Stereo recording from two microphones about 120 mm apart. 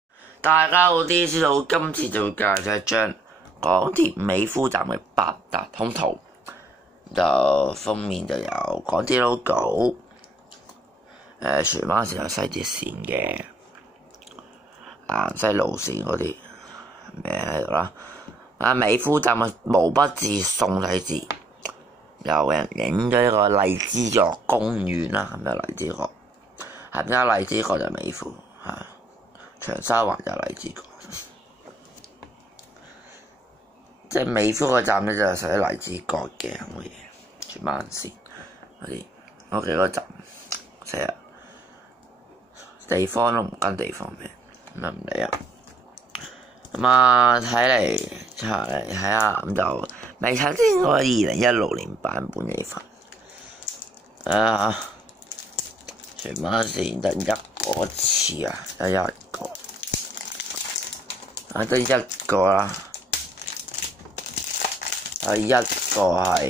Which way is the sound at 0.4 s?
20° left (ahead or behind).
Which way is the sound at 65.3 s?
15° right (ahead or behind).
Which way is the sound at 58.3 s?
15° right (ahead or behind).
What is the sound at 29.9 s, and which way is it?
Speech, 15° right (ahead or behind).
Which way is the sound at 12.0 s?
25° right (ahead or behind).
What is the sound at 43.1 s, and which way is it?
Speech, 25° right (ahead or behind).